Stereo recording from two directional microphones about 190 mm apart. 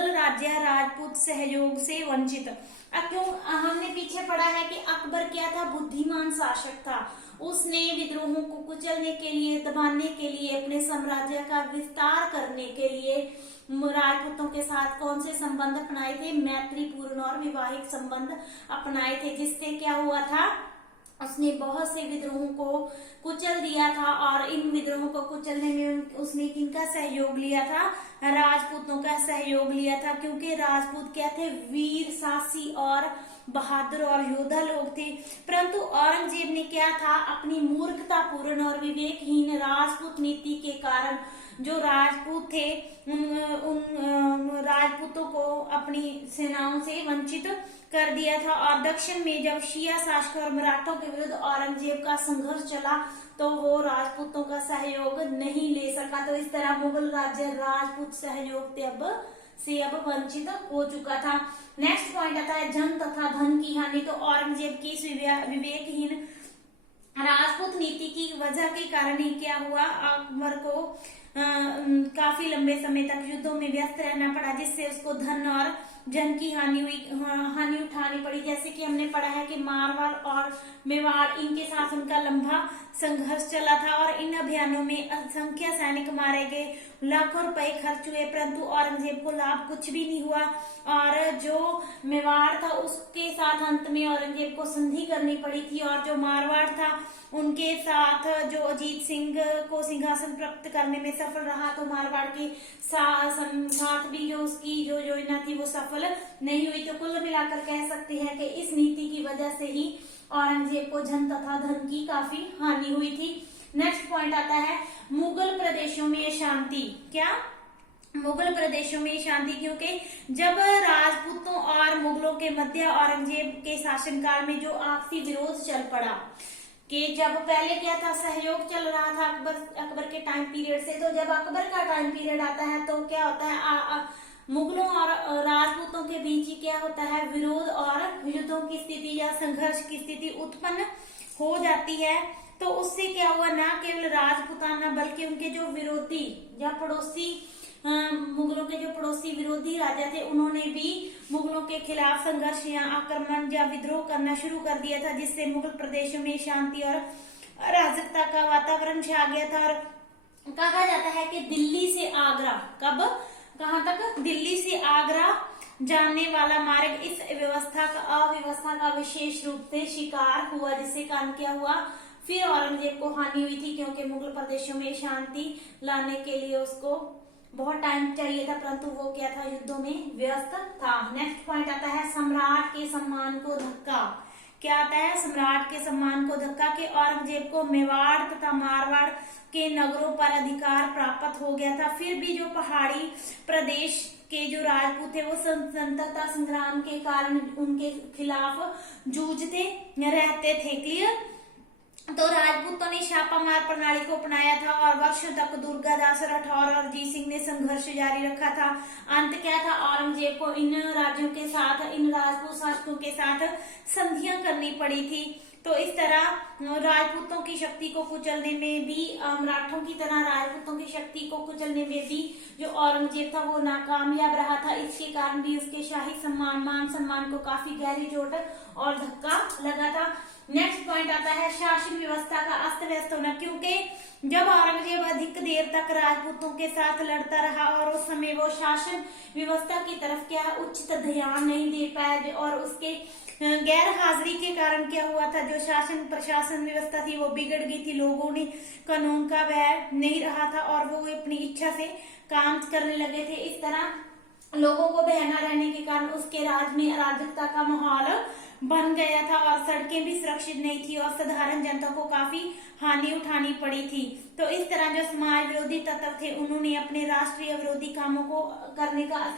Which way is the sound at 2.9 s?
35° left (ahead or behind).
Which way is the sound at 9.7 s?
25° left (ahead or behind).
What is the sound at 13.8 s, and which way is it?
A woman's voice, 25° left (ahead or behind).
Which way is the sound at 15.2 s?
25° left (ahead or behind).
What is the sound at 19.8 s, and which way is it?
A woman's voice, 25° left (ahead or behind).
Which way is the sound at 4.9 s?
25° left (ahead or behind).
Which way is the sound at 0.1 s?
40° left (ahead or behind).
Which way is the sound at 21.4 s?
25° left (ahead or behind).